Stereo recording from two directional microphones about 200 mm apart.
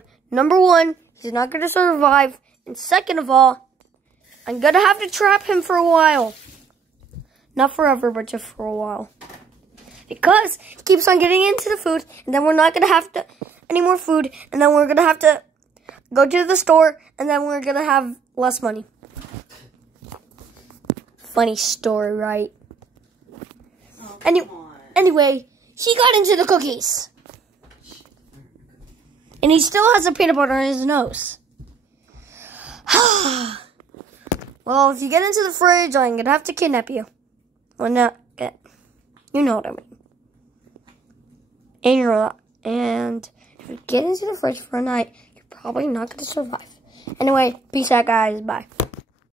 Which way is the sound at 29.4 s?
30° right (ahead or behind).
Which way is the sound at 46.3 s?
20° left (ahead or behind).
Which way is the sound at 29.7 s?
10° right (ahead or behind).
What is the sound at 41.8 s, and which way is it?
A woman's voice, centre (ahead or behind).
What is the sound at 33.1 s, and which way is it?
Sigh, 30° right (ahead or behind).